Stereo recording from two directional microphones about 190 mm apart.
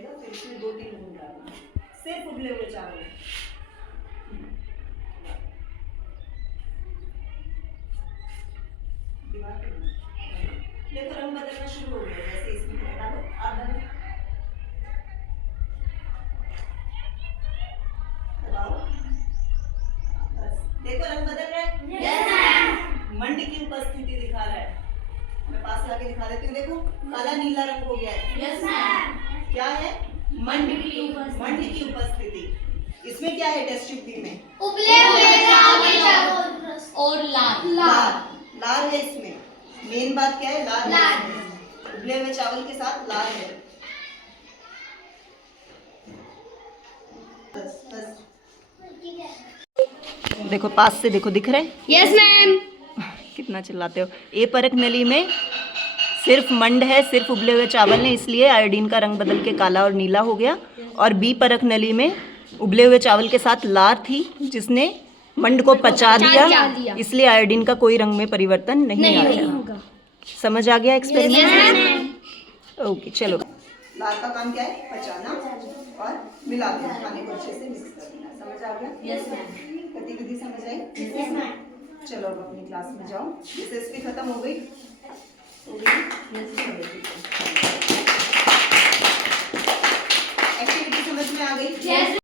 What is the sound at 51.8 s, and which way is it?
A child's voice, 55° left (ahead or behind).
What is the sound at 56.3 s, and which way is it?
A woman's voice, centre (ahead or behind).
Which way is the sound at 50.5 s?
Centre (ahead or behind).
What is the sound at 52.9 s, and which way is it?
A woman's voice, 5° right (ahead or behind).